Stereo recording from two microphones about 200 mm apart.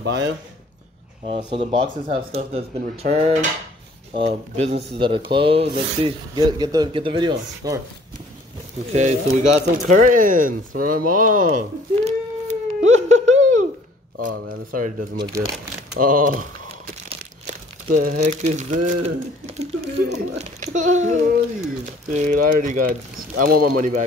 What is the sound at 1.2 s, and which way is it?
Speech, 25° right (ahead or behind).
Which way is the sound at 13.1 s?
35° right (ahead or behind).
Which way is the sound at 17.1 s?
40° right (ahead or behind).